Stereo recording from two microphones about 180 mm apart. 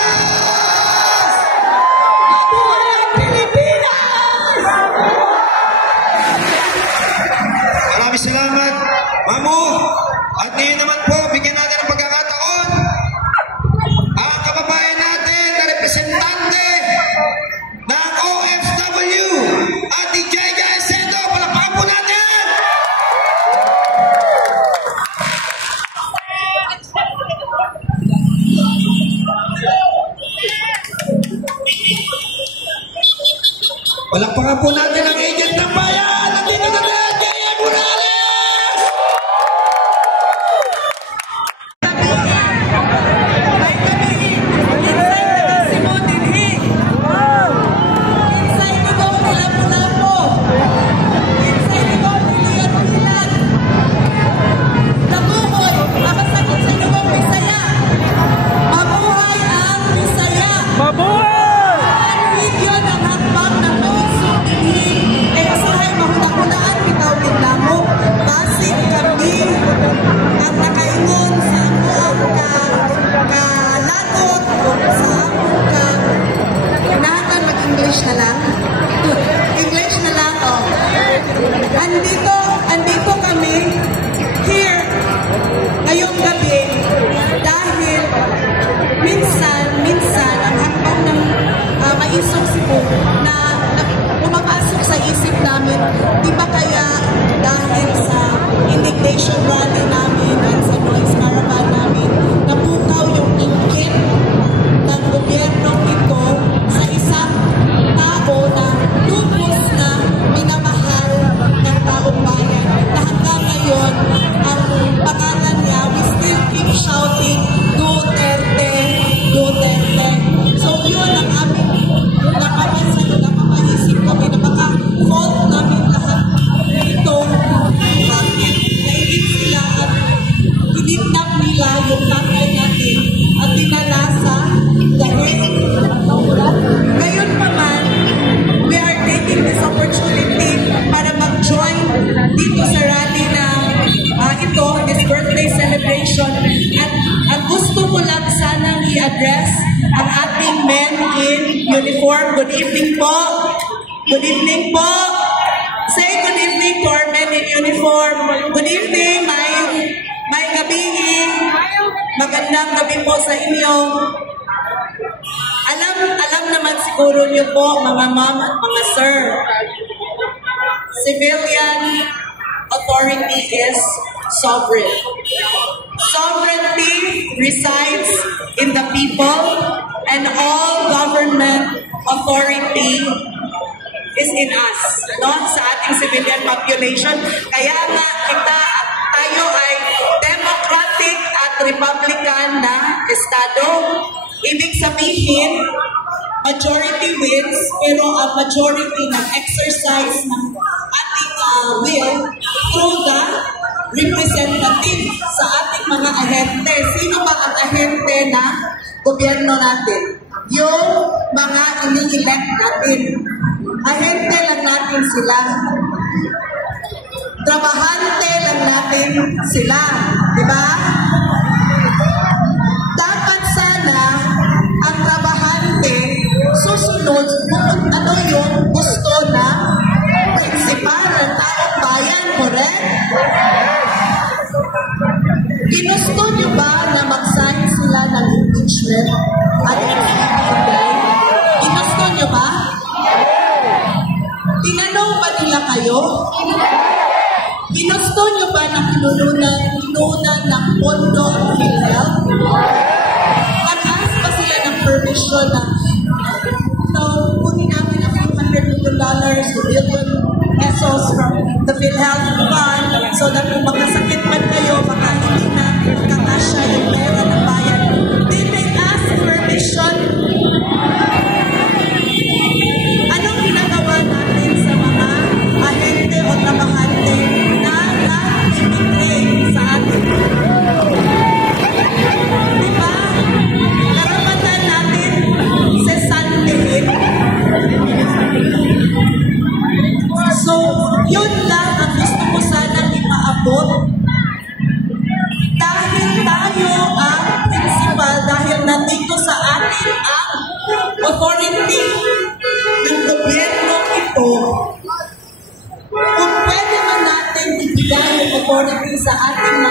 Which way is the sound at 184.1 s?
50° right (ahead or behind).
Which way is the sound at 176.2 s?
50° right (ahead or behind).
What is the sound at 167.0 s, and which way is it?
Speech, 50° right (ahead or behind).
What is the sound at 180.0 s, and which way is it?
Speech, 50° right (ahead or behind).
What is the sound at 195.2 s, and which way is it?
Speech, 40° right (ahead or behind).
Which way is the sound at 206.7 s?
30° right (ahead or behind).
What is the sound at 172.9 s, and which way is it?
Speech, 50° right (ahead or behind).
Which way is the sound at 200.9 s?
35° right (ahead or behind).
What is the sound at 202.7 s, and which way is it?
A woman's voice, 35° right (ahead or behind).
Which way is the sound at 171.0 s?
50° right (ahead or behind).